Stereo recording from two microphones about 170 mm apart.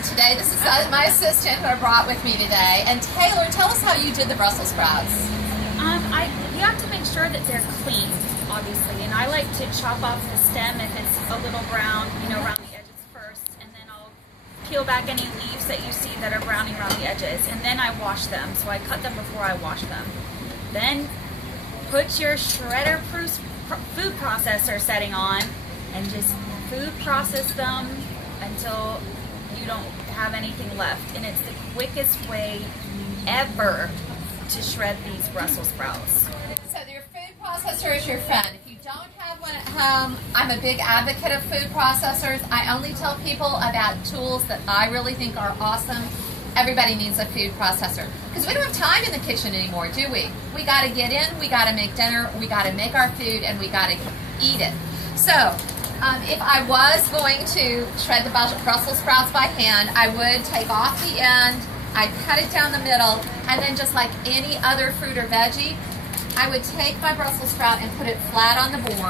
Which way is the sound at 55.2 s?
5° right (ahead or behind).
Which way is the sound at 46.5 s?
Centre (ahead or behind).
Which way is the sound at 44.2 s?
Centre (ahead or behind).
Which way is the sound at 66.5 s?
5° right (ahead or behind).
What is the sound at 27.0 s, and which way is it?
A woman's voice, 10° left (ahead or behind).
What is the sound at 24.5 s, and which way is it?
A woman's voice, 10° left (ahead or behind).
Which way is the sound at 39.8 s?
20° right (ahead or behind).